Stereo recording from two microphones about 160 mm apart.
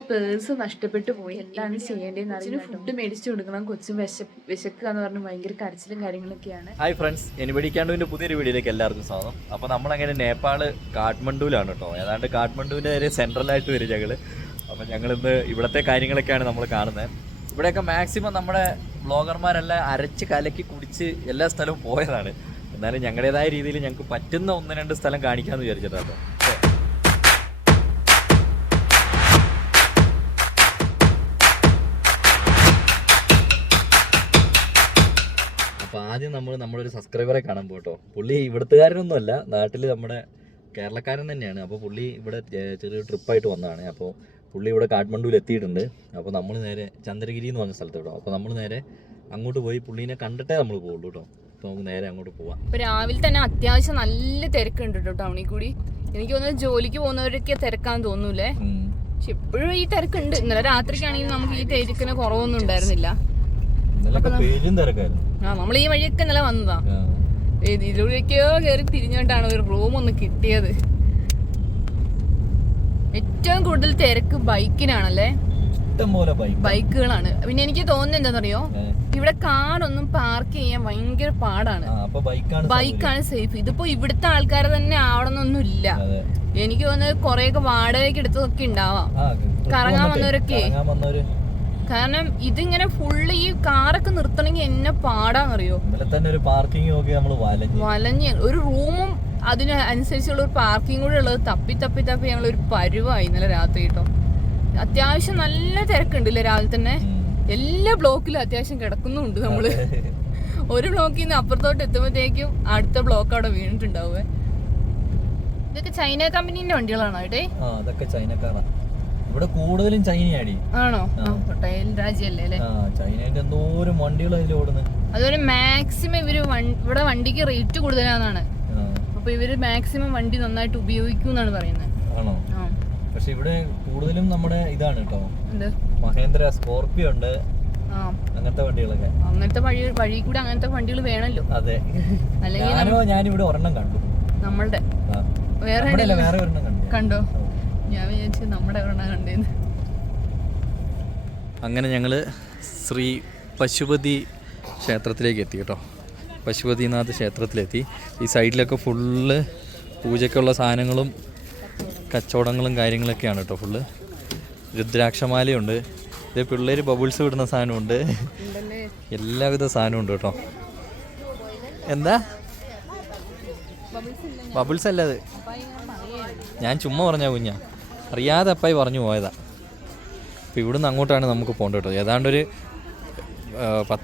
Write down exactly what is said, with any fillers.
Purse നഷ്ടപ്പെട്ടു പോയി. എന്താണ് ചെയ്യേണ്ടതെന്ന് അറിയില്ല. ഫുഡ് മേടിച്ചു കൊടുക്കണം. കൊച്ചും വിശ വിശക്കുക എന്ന് പറഞ്ഞ് ഭയങ്കര കരച്ചിലും കാര്യങ്ങളൊക്കെയാണ്. ഹായ് ഫ്രണ്ട്സ്, എനിബഡി ക്യാൻഡുവിന്റെ പുതിയൊരു വീഡിയോയിലേക്ക് എല്ലാവർക്കും സ്വാഗതം. അപ്പോൾ നമ്മളങ്ങനെ നേപ്പാൾ കാഠ്മണ്ഡുവിലാണ് കേട്ടോ. ഏതാണ്ട് കാഠ്മണ്ഡുവിൻ്റെ ഒരു സെൻട്രലായിട്ട് വരും ഞങ്ങൾ. അപ്പോൾ ഞങ്ങളിന്ന് ഇവിടുത്തെ കാര്യങ്ങളൊക്കെയാണ് നമ്മൾ കാണുന്നത്. ഇവിടെയൊക്കെ മാക്സിമം നമ്മുടെ ബ്ലോഗർമാരെല്ലാം അരച്ച് കലക്കി കുടിച്ച് എല്ലാ സ്ഥലവും പോയതാണ്. എന്നാലും ഞങ്ങളുടേതായ രീതിയിൽ ഞങ്ങൾക്ക് പറ്റുന്ന ഒന്ന് രണ്ട് സ്ഥലം കാണിക്കാമെന്ന് വിചാരിച്ചിട്ടാണ്. അപ്പോൾ ആദ്യം നമ്മൾ നമ്മുടെ ഒരു സബ്സ്ക്രൈബറെ കാണാൻ പോട്ടോ. പുള്ളി ഇവിടുത്തുകാരനൊന്നും അല്ല, നാട്ടിൽ നമ്മുടെ കേരളക്കാരൻ തന്നെയാണ്. അപ്പോൾ പുള്ളി ഇവിടെ ചെറിയൊരു ട്രിപ്പായിട്ട് വന്നതാണ്. അപ്പോൾ പുള്ളി ഇവിടെ കാഠ്മണ്ഡുവിൽ എത്തിയിട്ടുണ്ട്. അപ്പോൾ നമ്മൾ നേരെ ചന്ദ്രഗിരി എന്ന് പറഞ്ഞ സ്ഥലത്ത് കേട്ടോ. അപ്പോൾ നമ്മൾ നേരെ അങ്ങോട്ട് പോയി പുള്ളീനെ കണ്ടിട്ടേ നമ്മൾ പോകുള്ളൂ കേട്ടോ. അപ്പോൾ നമുക്ക് നേരെ അങ്ങോട്ട് പോവാം. ഇപ്പോൾ രാവിലെ തന്നെ അത്യാവശ്യം നല്ല തിരക്കുണ്ട് കേട്ടോ ടൗണിൽ കൂടി. എനിക്ക് തോന്നുന്നത് ജോലിക്ക് പോകുന്നവരൊക്കെ തിരക്കാന്ന് തോന്നൂലേ, പക്ഷെ എപ്പോഴും ഈ തിരക്കുണ്ട്. ഇന്നലെ രാത്രിക്കാണെങ്കിൽ നമുക്ക് ഈ തിരക്കിന് കുറവൊന്നും ഉണ്ടായിരുന്നില്ല. ആ നമ്മൾ ഈ വഴിയൊക്കെ ഇന്നലെ വന്നതാ. ഇതിലൂടെയൊക്കെയോ കയറി തിരിഞ്ഞോണ്ടാണ് ഒരു റൂം ഒന്ന് കിട്ടിയത്. ഏറ്റവും കൂടുതൽ തിരക്ക് ബൈക്കിനാണല്ലേ, ബൈക്കുകളാണ്. പിന്നെ എനിക്ക് തോന്നുന്നത് എന്താണെന്നറിയോ, ഇവിടെ കാറൊന്നും പാർക്ക് ചെയ്യാൻ ഭയങ്കര പാടാണ്. ബൈക്കാണ് സേഫ്. ഇതിപ്പോ ഇവിടുത്തെ ആൾക്കാരെ തന്നെ ആവണമെന്നൊന്നും ഇല്ല. എനിക്ക് തോന്നുന്നത് കൊറേയൊക്കെ വാടകയ്ക്ക് എടുത്തതൊക്കെ ഉണ്ടാവാം, കറങ്ങാൻ വന്നവരൊക്കെ. കാരണം ഇതിങ്ങനെ ഫുള്ള് ഈ കാറൊക്കെ നിർത്തണമെങ്കിൽ എന്നെ പാടാന്നറിയോ. വലഞ്ഞ് ഒരു റൂമും അതിന് അനുസരിച്ചുള്ള ഒരു പാർക്കിംഗ് കൂടെ ഉള്ളത് തപ്പി തപ്പി തപ്പി ഞങ്ങൾ ഒരു പരുവായി ഇന്നലെ രാത്രി കേട്ടോ. അത്യാവശ്യം നല്ല തിരക്കുണ്ടല്ലേ രാവിലെ തന്നെ. എല്ലാ ബ്ലോക്കിലും അത്യാവശ്യം കിടക്കുന്നുണ്ട് നമ്മള്. ഒരു ബ്ലോക്കിൽ നിന്ന് അപ്പുറത്തോട്ട് എത്തുമ്പോഴത്തേക്കും അടുത്ത ബ്ലോക്ക് അവിടെ വീണിട്ടുണ്ടാവേ. ഇതൊക്കെ ചൈന കമ്പനീന്റെ വണ്ടികളാണോ ഏട്ടേ? അതൊക്കെ ചൈനക്കാരാണ്. ഇവിടെ കൂടുതലും ചൈനയാടി. ആണോ? രാജ്യല്ലേ അല്ലേ? ചൈനയുടെ എന്തോരം വണ്ടികൾ അതിൽ ഓടുന്നത്. അതുപോലെ മാക്സിമം ഇവര് ഇവിടെ വണ്ടിക്ക് റേറ്റ് കൂടുതലാണെന്നാണ്. അപ്പൊ ഇവര് മാക്സിമം വണ്ടി നന്നായിട്ട് ഉപയോഗിക്കും എന്നാണ് പറയുന്നത്. ആണോ? പക്ഷെ ഇവിടെ കൂടുതലും നമ്മുടെ ഇതാണ് കേട്ടോ, മഹേന്ദ്ര സ്കോർപിയോ ഉണ്ട്, അങ്ങനത്തെ വണ്ടികളൊക്കെ. അങ്ങനത്തെ വഴി വഴി കൂടെ അങ്ങനത്തെ വണ്ടികൾ വേണല്ലോ. അതെ. അല്ലെങ്കിൽ ഞാനിവിടെ ഒരെണ്ണം കണ്ടു, നമ്മളുടെ വേറെ വേറെ ഒരെണ്ണം കണ്ടു. കണ്ടോ? ഞാൻ വിചാരിച്ചു നമ്മുടെ ഒരെണ്ണം കണ്ടേന്ന്. അങ്ങനെ ഞങ്ങള് ശ്രീ പശുപതി ക്ഷേത്രത്തിലേക്ക് എത്തി കേട്ടോ. പശുപതിനാഥ് ക്ഷേത്രത്തിലെത്തി. ഈ സൈഡിലൊക്കെ ഫുള്ള് പൂജയ്ക്കുള്ള സാധനങ്ങളും കച്ചവടങ്ങളും കാര്യങ്ങളൊക്കെയാണ് കേട്ടോ. ഫുള്ള് രുദ്രാക്ഷമാലയുണ്ട്, ഇത് പിള്ളേർ ബബിൾസ് വിടുന്ന സാധനമുണ്ട്, എല്ലാവിധ സാധനവും ഉണ്ട് കേട്ടോ. എന്താ ബബിൾസ് അല്ല അത്, ഞാൻ ചുമ്മാ പറഞ്ഞാ കുഞ്ഞാ, അറിയാതെ അപ്പായി പറഞ്ഞു പോയതാ. അപ്പോൾ ഇവിടുന്ന് അങ്ങോട്ടാണ് നമുക്ക് പോകേണ്ടത് കേട്ടോ. ഏതാണ്ടൊരു പത്ത്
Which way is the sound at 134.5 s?
50° right (ahead or behind).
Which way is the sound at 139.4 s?
10° left (ahead or behind).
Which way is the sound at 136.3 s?
50° right (ahead or behind).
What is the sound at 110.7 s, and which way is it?
Speech, centre (ahead or behind).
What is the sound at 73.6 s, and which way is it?
Speech, 10° left (ahead or behind).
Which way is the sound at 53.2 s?
10° right (ahead or behind).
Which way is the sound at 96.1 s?
45° right (ahead or behind).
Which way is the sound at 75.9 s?
45° right (ahead or behind).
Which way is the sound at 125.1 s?
5° left (ahead or behind).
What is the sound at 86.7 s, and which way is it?
Speech, 5° right (ahead or behind).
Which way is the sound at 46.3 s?
10° right (ahead or behind).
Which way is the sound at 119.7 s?
35° right (ahead or behind).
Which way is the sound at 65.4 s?
10° left (ahead or behind).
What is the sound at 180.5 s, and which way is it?
A man's voice, 10° left (ahead or behind).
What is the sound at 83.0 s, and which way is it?
Speech, 5° left (ahead or behind).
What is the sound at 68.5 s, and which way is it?
Speech, centre (ahead or behind).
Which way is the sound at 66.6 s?
15° left (ahead or behind).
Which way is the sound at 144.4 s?
5° left (ahead or behind).